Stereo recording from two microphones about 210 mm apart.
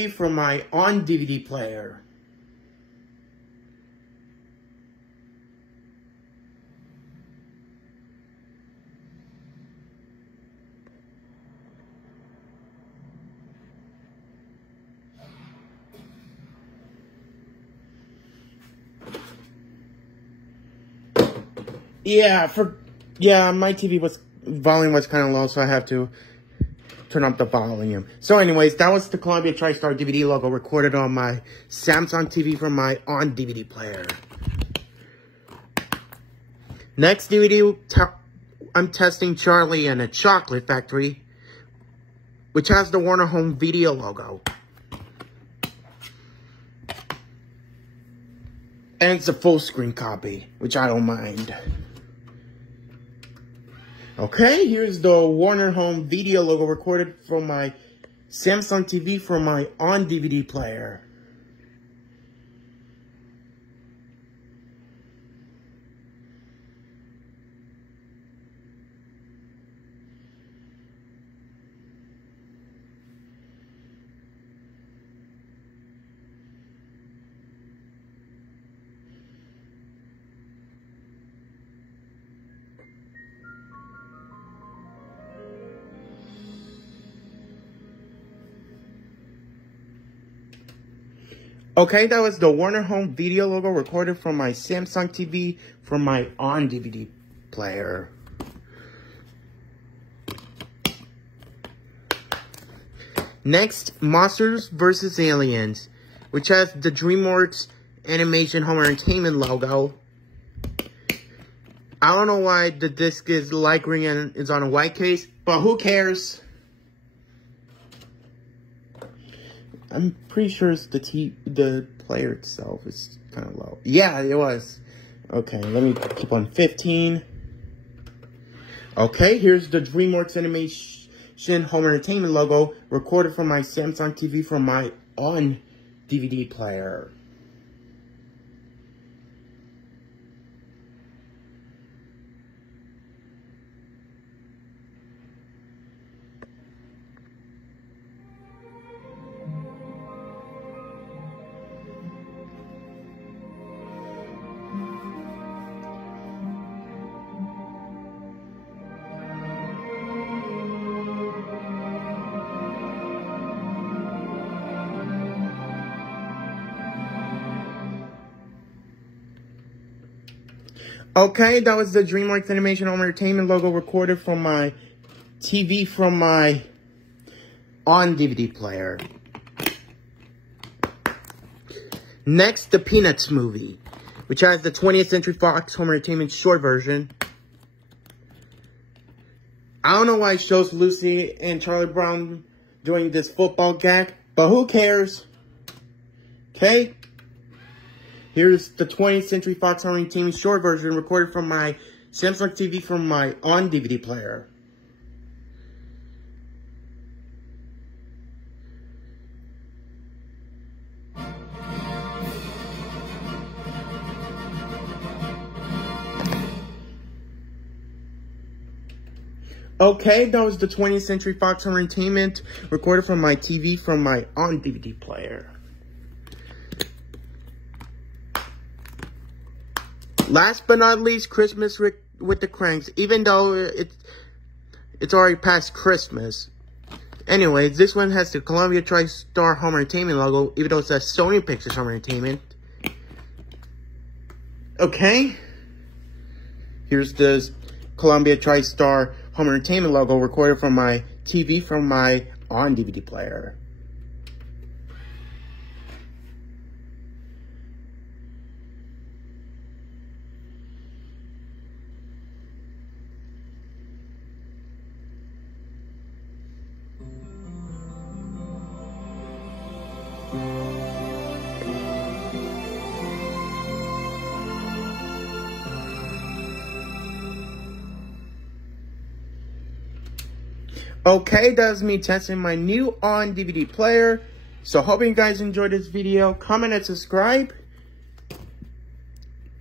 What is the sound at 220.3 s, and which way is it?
Speech, 25° left (ahead or behind).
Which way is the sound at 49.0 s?
20° left (ahead or behind).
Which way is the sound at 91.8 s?
25° left (ahead or behind).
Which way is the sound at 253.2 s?
15° left (ahead or behind).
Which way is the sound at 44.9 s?
Centre (ahead or behind).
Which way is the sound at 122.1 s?
10° left (ahead or behind).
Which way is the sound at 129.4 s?
25° left (ahead or behind).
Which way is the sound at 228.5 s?
Centre (ahead or behind).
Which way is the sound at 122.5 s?
25° left (ahead or behind).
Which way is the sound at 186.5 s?
15° left (ahead or behind).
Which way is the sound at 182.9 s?
20° left (ahead or behind).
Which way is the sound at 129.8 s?
45° left (ahead or behind).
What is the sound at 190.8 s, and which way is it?
Speech, 15° left (ahead or behind).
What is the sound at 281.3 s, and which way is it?
Speech, 20° left (ahead or behind).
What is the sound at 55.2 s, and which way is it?
Speech, 45° left (ahead or behind).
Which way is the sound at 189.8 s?
25° left (ahead or behind).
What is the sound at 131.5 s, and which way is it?
A man's voice, 15° left (ahead or behind).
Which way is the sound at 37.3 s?
20° left (ahead or behind).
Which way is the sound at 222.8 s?
30° left (ahead or behind).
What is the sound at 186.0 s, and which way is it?
Speech, 30° left (ahead or behind).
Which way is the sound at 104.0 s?
20° left (ahead or behind).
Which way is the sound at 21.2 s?
Centre (ahead or behind).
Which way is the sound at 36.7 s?
Centre (ahead or behind).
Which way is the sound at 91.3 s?
40° left (ahead or behind).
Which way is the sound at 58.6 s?
30° left (ahead or behind).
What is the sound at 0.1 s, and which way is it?
Speech, 30° left (ahead or behind).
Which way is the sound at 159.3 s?
Centre (ahead or behind).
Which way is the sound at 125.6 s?
Centre (ahead or behind).